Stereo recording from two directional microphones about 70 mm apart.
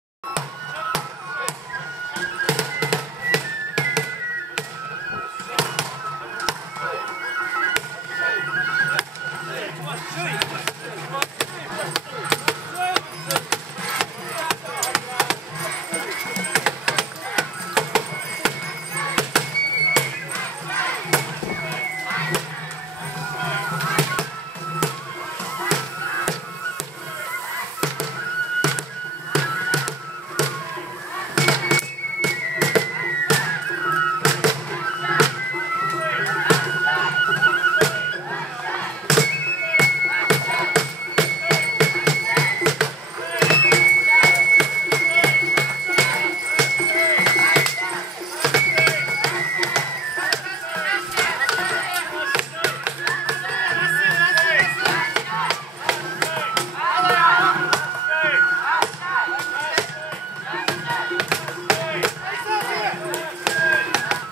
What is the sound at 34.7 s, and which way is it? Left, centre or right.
Music, centre.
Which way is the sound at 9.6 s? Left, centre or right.
Centre.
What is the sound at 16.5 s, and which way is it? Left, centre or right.
Music, centre.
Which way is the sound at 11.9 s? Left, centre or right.
Centre.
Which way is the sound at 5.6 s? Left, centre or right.
Centre.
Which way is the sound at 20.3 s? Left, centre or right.
Left.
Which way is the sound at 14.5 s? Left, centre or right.
Centre.